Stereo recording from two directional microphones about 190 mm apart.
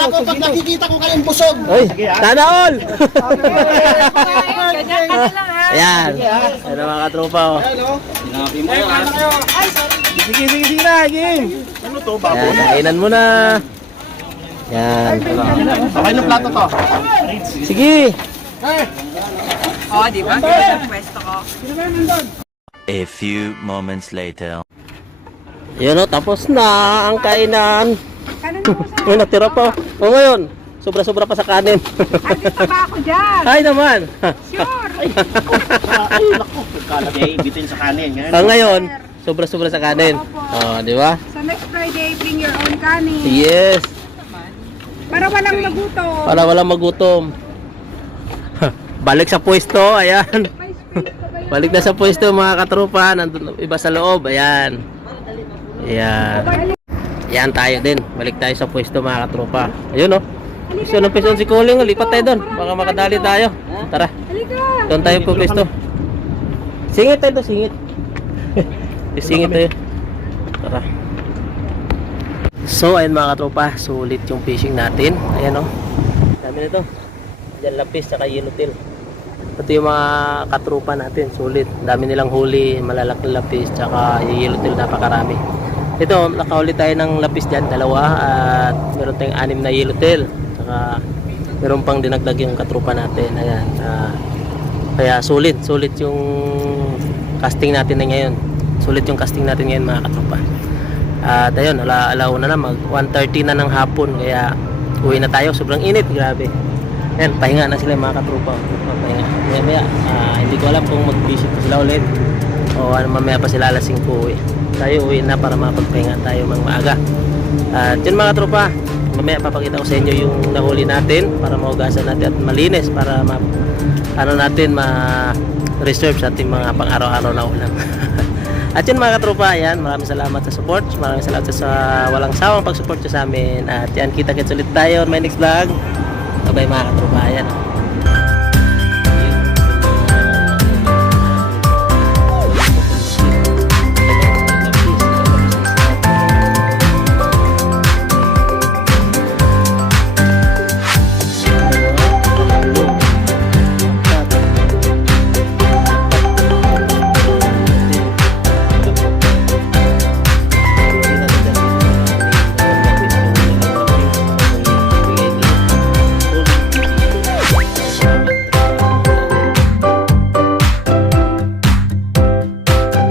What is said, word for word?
Ako pag nakikita ko kayong busog. Uy, sana all! Ayan. Ayan mga katropa oh. Sinabi mo yun ha. Sige, sige, sige na, game. Ano to, babo? Ayan, kainan mo na. Ayan. Okay ng plato to. Sige. Oo, di ba? Kaya sa pwesto ko. A few moments later. Ayan o, tapos na ang kainan. Uy, natira pa. O ngayon, sobra-sobra pa sa kanin. Ay, dito ba ako dyan? Ay naman. Sure. Ay, naku. Kalagay, bitin sa kanin. O ngayon, sobra-sobra sa kanin. O, di ba? So next Friday, bring your own kanin. Yes. Para walang magutom. Para walang magutom. Balik sa pwesto, ayan. Balik na sa pwesto mga katropa. Nandun iba sa loob, ayan. Ayan. Yan tayo din. Balik tayo sa pwesto mga katropa. Ayun oh. Gusto ng pwesto si Kuling. Lipat tayo doon. Baka makadali tayo. Tara. Doon tayo po pwesto. Singit tayo doon. Singit. Singit tayo. Tara. So ayun mga katropa. Sulit yung fishing natin. Ayan oh. Dami nito. Diyan lapis saka yellowtail. Ito yung mga katropa natin. Sulit. Dami nilang huli. Malalaking lapis saka yellowtail. Napakarami. Ito, nakahuli tayo ng lapis dyan, dalawa, at meron tayong anim na yellowtail. Saka meron pang dinagdag yung katropa natin. Ayan. Uh, kaya sulit, sulit yung casting natin na ngayon. Sulit yung casting natin ngayon mga katropa. At ayun, ala alaw na na, mag one thirty na ng hapon. Kaya uwi na tayo, sobrang init, grabe. Ayan, pahinga na sila mga katropa. Pahinga. Maya maya, uh, hindi ko alam kung mag-visit sila ulit. O ano, mamaya pa sila alas singko uwi. Tayo uwi na para mapagpahinga tayo mga maaga. At yun mga tropa, mamaya papakita ko sa inyo yung nahuli natin para maugasan natin at malinis para ma ano natin ma-reserve sa ating mga pang-araw-araw na ulam. At yun mga tropa, yan, maraming salamat sa support, maraming salamat sa walang sawang pag-support sa amin. At yan, kita-kits ulit tayo on my next vlog. Bye bye mga tropa, yan.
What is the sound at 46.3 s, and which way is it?
Speech, 25° right (ahead or behind).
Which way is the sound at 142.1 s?
Centre (ahead or behind).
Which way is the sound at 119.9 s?
5° right (ahead or behind).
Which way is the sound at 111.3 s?
15° left (ahead or behind).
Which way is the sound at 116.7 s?
Centre (ahead or behind).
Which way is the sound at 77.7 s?
40° left (ahead or behind).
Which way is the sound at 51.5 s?
25° right (ahead or behind).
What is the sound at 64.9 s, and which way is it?
Speech, 5° right (ahead or behind).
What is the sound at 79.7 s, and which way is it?
Speech, centre (ahead or behind).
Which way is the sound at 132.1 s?
Centre (ahead or behind).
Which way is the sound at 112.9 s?
5° right (ahead or behind).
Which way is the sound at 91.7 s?
Centre (ahead or behind).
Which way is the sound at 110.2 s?
25° left (ahead or behind).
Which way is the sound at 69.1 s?
10° right (ahead or behind).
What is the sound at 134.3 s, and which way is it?
Speech, 5° right (ahead or behind).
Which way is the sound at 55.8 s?
5° right (ahead or behind).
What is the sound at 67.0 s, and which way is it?
Speech, 15° right (ahead or behind).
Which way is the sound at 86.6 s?
Centre (ahead or behind).